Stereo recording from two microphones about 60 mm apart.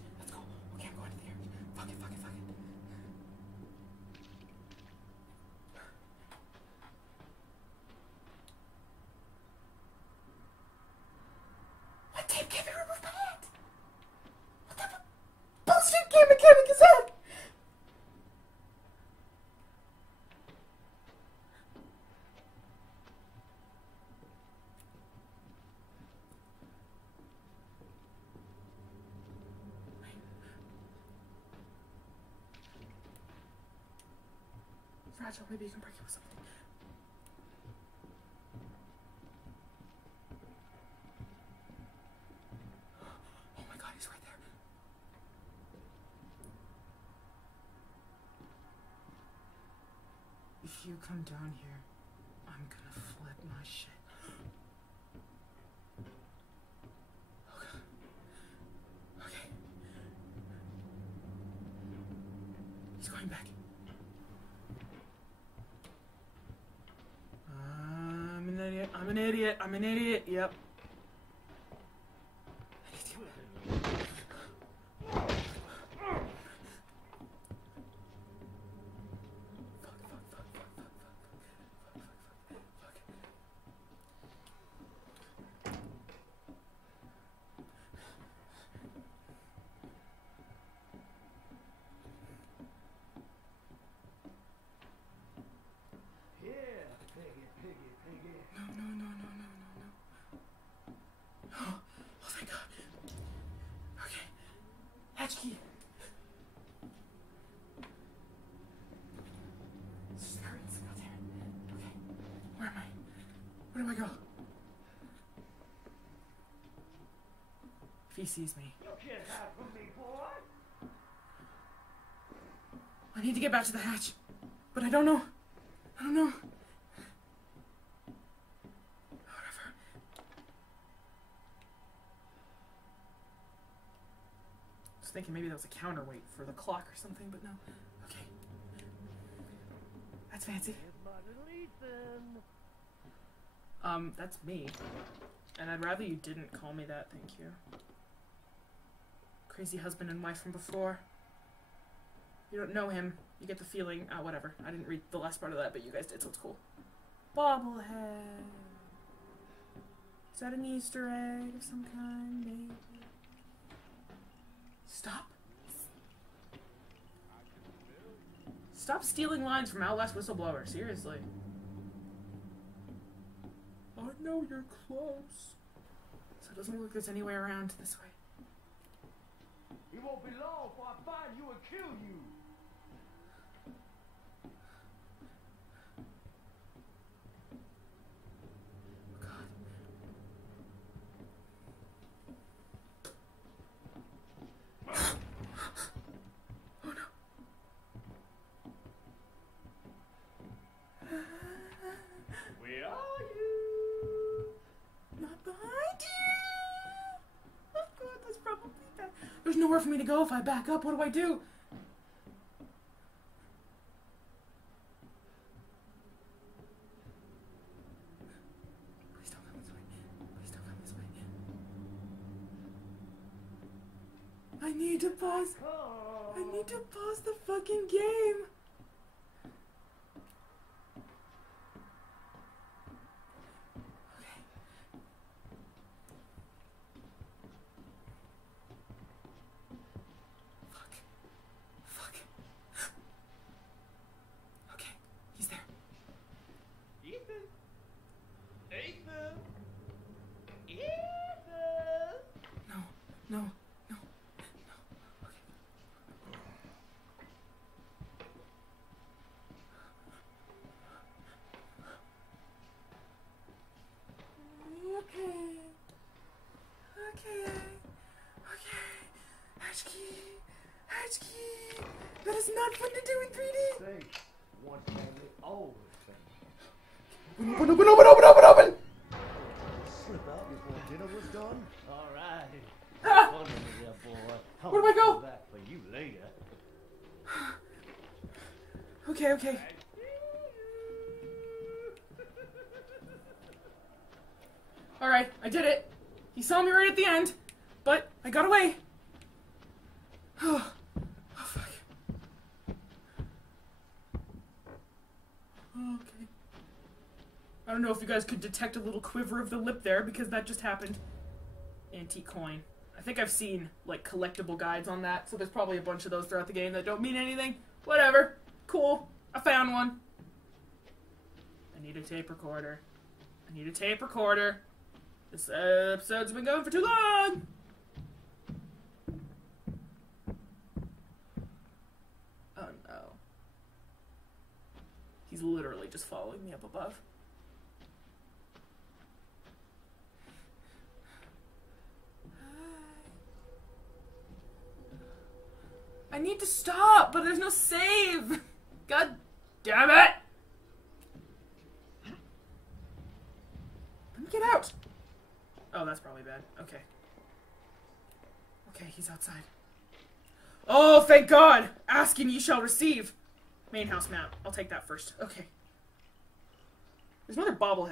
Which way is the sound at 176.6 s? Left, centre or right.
Centre.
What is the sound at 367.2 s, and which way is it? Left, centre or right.
A man's voice, centre.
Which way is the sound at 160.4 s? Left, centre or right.
Centre.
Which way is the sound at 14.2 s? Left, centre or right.
Centre.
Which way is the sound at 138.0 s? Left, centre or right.
Centre.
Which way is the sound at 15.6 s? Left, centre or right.
Centre.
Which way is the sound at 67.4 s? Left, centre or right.
Centre.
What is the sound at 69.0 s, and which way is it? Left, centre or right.
Speech, centre.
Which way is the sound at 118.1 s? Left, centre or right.
Centre.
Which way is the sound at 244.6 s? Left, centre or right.
Centre.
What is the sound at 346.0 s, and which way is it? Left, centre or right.
A man's voice, centre.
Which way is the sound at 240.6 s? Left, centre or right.
Centre.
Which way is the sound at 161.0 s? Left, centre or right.
Centre.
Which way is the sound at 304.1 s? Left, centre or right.
Left.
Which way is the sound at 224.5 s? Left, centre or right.
Centre.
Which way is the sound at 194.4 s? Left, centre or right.
Centre.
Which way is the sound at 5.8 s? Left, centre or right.
Centre.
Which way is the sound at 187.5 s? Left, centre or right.
Centre.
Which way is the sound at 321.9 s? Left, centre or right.
Centre.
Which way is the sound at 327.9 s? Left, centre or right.
Centre.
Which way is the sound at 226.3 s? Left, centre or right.
Centre.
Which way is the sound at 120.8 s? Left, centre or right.
Centre.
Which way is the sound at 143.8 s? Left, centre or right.
Centre.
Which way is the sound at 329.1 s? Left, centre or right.
Centre.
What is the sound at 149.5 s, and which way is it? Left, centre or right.
Speech, centre.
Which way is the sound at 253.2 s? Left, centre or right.
Centre.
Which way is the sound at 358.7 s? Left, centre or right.
Centre.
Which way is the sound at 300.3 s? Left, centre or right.
Centre.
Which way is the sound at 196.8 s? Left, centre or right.
Centre.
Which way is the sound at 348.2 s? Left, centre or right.
Centre.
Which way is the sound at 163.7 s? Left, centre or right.
Centre.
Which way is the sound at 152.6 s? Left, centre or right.
Centre.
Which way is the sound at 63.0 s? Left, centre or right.
Centre.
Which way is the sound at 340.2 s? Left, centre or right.
Centre.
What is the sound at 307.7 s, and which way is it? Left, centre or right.
Speech, centre.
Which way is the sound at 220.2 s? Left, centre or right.
Centre.